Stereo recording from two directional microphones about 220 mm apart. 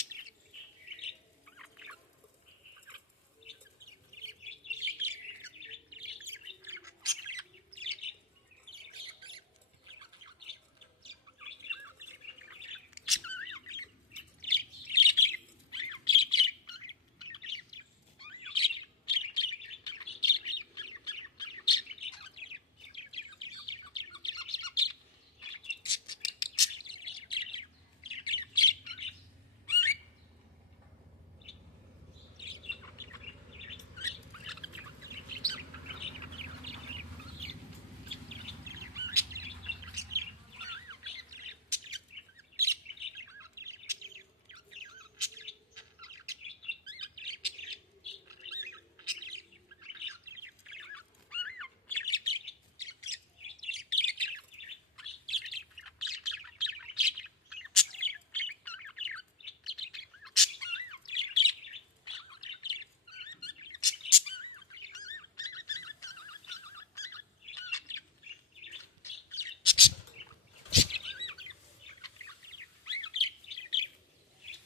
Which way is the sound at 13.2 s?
10° left (ahead or behind).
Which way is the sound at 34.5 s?
5° right (ahead or behind).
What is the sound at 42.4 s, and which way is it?
Bird, 15° right (ahead or behind).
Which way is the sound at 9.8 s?
20° right (ahead or behind).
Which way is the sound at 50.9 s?
5° left (ahead or behind).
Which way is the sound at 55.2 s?
Centre (ahead or behind).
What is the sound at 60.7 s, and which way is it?
Bird, 25° left (ahead or behind).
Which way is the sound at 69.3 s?
20° left (ahead or behind).